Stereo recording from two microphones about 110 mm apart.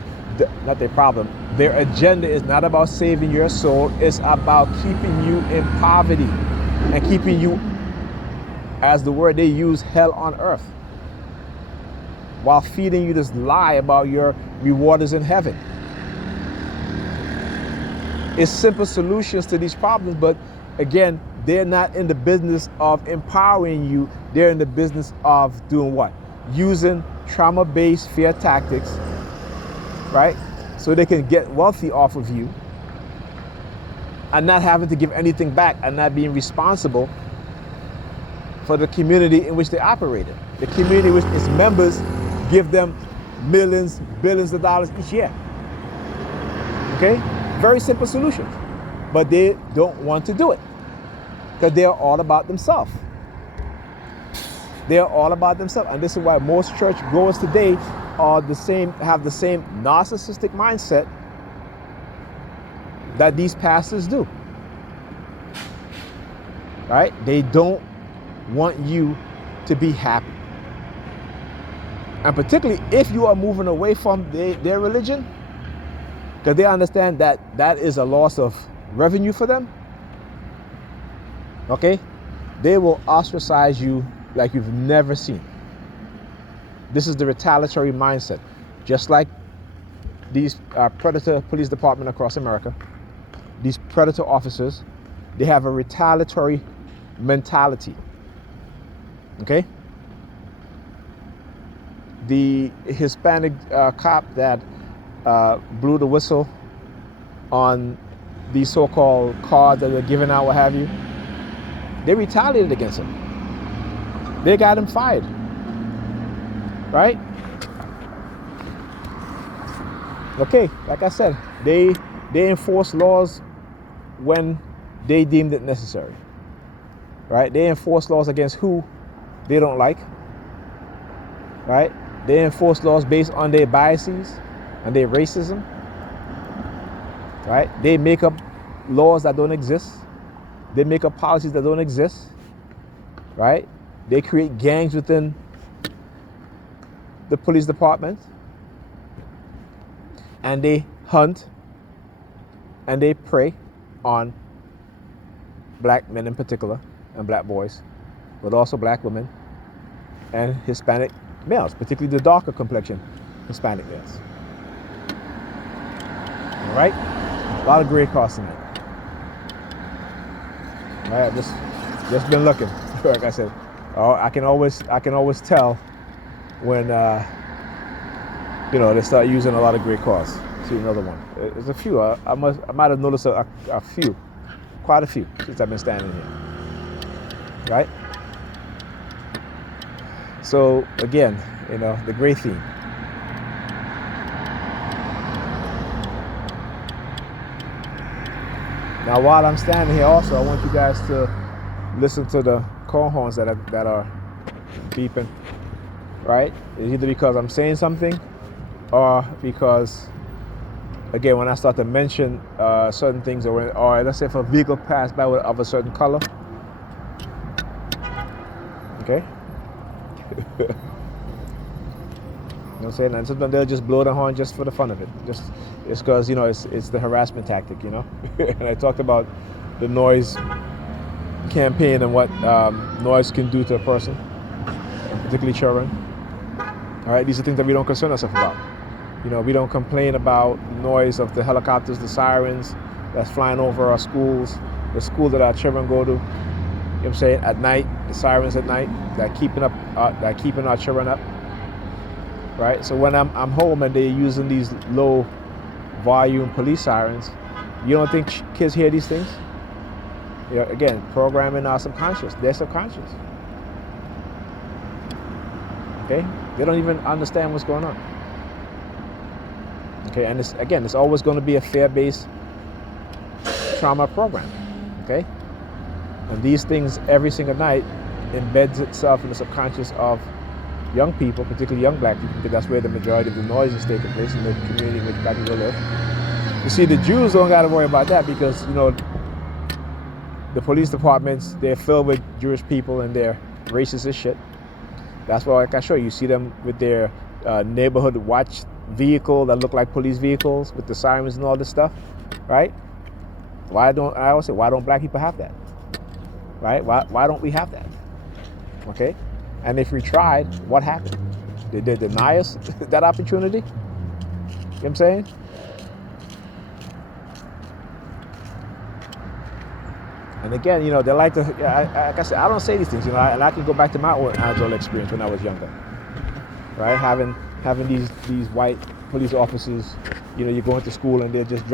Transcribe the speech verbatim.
the, not their problem, their agenda is not about saving your soul. It's about keeping you in poverty and keeping you, as the word they use, hell on earth, while feeding you this lie about your reward is in heaven. It's simple solutions to these problems, but again, they're not in the business of empowering you. They're in the business of doing what? Using trauma-based fear tactics, right? So they can get wealthy off of you and not having to give anything back and not being responsible for the community in which they operate in. The community which its members give them millions, billions of dollars each year. Okay? Very simple solutions. But they don't want to do it because they're all about themselves. They're all about themselves. And this is why most church goers today are the same, have the same narcissistic mindset that these pastors do. Right? They don't want you to be happy. And particularly if you are moving away from their, their religion, because they understand that that is a loss of revenue for them, okay? They will ostracize you like you've never seen. This is the retaliatory mindset. Just like these uh, predator police department across America, these predator officers, they have a retaliatory mentality, okay? The Hispanic uh, cop that uh, blew the whistle on these so-called cards that were given out, what have you, they retaliated against him. They got him fired, right? Okay, like I said, they they enforce laws when they deemed it necessary, right? They enforce laws against who they don't like, right? They enforce laws based on their biases and their racism, right? They make up laws that don't exist. They make up policies that don't exist, right? They create gangs within the police department, and they hunt and they prey on black men in particular, and black boys, but also black women and Hispanic males, particularly the darker complexion Hispanic males. All right? A lot of gray cars tonight. All right, I've just, just been looking. Like I said, oh, I can always I can always tell when uh, you know, they start using a lot of great cars. See another one. There's a few. I, I must. I might have noticed a, a, a few, quite a few since I've been standing here. Right. So again, you know, the gray theme. Now, while I'm standing here, also, I want you guys to listen to the car horns that are that are beeping. Right? It's either because I'm saying something, or because, again, when I start to mention uh, certain things, or, when, or let's say if a vehicle passed by of a certain color, okay? You know what I'm saying? And sometimes they'll just blow the horn just for the fun of it, just it's because, you know, it's it's the harassment tactic, you know. And I talked about the noise campaign and what um, noise can do to a person, particularly children. All right, these are things that we don't concern ourselves about. You know, we don't complain about the noise of the helicopters, the sirens that's flying over our schools, the school that our children go to. You know what I'm saying? At night, the sirens at night that keeping up, uh, that keeping our children up. Right. So when I'm I'm home and they're using these low volume police sirens, you don't think kids hear these things? You know, again, programming our subconscious. They're subconscious. Okay. They don't even understand what's going on. Okay, and it's, again, it's always going to be a fear-based trauma program. Okay, and these things every single night embeds itself in the subconscious of young people, particularly young black people, because that's where the majority of the noise is taking place, in the community in which black people live. You see, the Jews don't got to worry about that because, you know, the police departments, they're filled with Jewish people and they're racist as shit. That's why, like I show you, you see them with their uh, neighborhood watch vehicle that look like police vehicles with the sirens and all this stuff, right? Why don't I always say, why don't black people have that, right? Why why don't we have that? Okay, and if we tried, what happened? Did they deny us that opportunity? You know what I'm saying? And again, you know, they like to, I, like I said, I don't say these things, you know, and I can go back to my own agile experience when I was younger, right? Having having these these white police officers, you know, you're going to school and they're just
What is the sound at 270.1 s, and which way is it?
Speech, 60° left (ahead or behind).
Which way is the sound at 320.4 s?
45° left (ahead or behind).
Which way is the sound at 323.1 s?
75° left (ahead or behind).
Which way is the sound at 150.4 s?
55° left (ahead or behind).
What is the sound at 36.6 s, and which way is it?
Speech, 75° left (ahead or behind).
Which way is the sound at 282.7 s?
60° left (ahead or behind).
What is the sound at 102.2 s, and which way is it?
Speech, 55° left (ahead or behind).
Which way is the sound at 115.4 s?
20° right (ahead or behind).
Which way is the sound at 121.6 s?
45° left (ahead or behind).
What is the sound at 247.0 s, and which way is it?
Speech, 60° left (ahead or behind).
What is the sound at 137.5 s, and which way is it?
Speech, 70° left (ahead or behind).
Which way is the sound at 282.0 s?
90° left.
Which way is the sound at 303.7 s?
55° left (ahead or behind).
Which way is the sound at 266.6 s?
70° left (ahead or behind).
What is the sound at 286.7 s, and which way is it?
Speech, 50° left (ahead or behind).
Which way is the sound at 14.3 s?
65° left (ahead or behind).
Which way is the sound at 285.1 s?
30° right (ahead or behind).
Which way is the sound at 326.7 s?
50° left (ahead or behind).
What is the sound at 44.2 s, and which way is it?
Speech, 45° left (ahead or behind).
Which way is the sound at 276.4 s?
50° left (ahead or behind).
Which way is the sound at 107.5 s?
50° left (ahead or behind).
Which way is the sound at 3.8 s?
75° left (ahead or behind).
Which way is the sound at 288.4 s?
75° left (ahead or behind).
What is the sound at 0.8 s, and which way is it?
Speech, 60° left (ahead or behind).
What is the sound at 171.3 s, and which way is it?
Speech, 35° right (ahead or behind).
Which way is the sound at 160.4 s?
70° left (ahead or behind).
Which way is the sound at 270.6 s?
45° left (ahead or behind).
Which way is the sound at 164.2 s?
35° right (ahead or behind).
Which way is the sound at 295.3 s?
50° left (ahead or behind).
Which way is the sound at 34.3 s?
55° left (ahead or behind).